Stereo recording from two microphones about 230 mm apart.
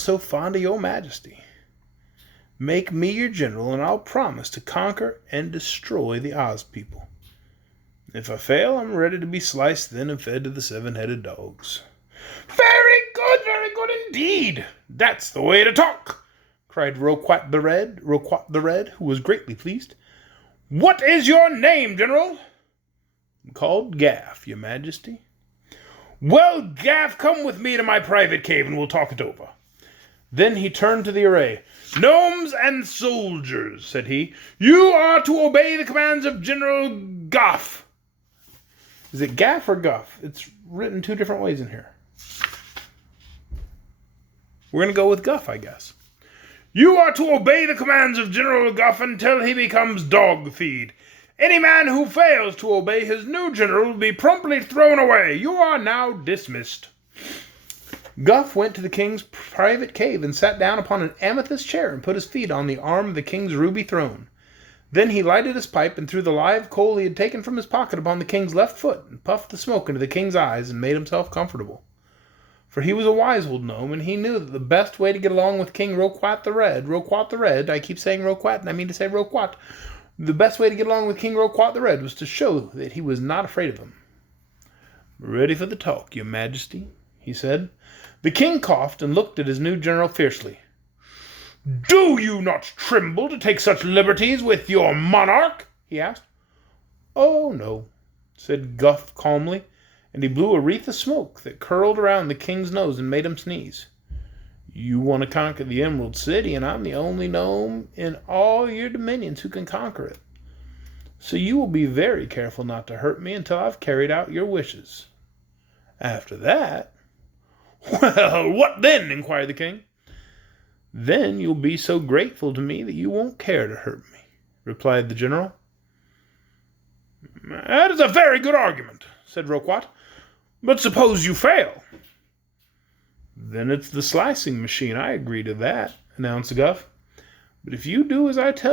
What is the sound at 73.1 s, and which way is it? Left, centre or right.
Speech, centre.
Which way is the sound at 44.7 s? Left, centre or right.
Centre.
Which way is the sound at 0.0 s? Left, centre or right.
Centre.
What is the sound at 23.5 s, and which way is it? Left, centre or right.
Speech, centre.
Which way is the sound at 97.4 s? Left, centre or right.
Centre.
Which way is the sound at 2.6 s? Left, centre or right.
Centre.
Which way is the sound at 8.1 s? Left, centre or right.
Centre.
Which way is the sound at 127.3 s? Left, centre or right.
Centre.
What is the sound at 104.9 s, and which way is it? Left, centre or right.
Speech, centre.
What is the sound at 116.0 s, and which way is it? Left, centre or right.
Speech, centre.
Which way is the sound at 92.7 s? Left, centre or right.
Centre.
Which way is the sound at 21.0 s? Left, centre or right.
Centre.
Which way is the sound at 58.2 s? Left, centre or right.
Centre.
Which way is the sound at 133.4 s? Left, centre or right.
Centre.